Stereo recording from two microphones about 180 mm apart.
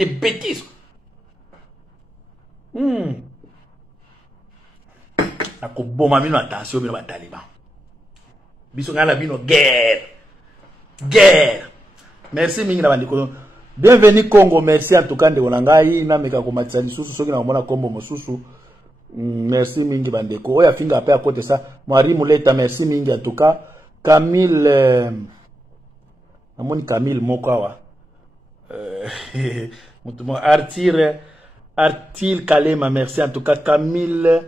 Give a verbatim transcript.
É petisco. Hum. Nakoboma bino attention bino bataliban. Biso ngala bino guerre. Guerre. Merci mingi na bandiko. Bienvenue Congo, merci en tout cas de Wanangai na meka ko matisa lisusu soki na mona kombo mosusu. Merci mingi bandeko. Oya finga ape à côté ça. Mwari muleta merci mingi en tout cas. Camille euh, amoni Camille Mokawa. Euh Artir Artil Kalema merci en tout cas Camille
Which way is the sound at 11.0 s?
Centre (ahead or behind).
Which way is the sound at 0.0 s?
Centre (ahead or behind).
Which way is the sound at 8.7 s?
5° right (ahead or behind).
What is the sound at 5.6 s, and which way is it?
A man's voice, 5° right (ahead or behind).